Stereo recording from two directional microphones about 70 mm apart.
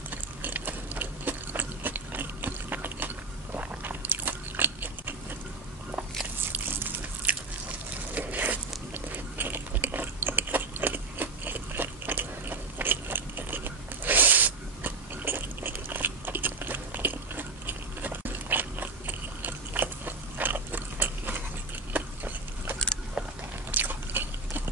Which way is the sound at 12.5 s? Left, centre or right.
Right.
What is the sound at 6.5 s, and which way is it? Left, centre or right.
Biting, right.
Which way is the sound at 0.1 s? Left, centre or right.
Right.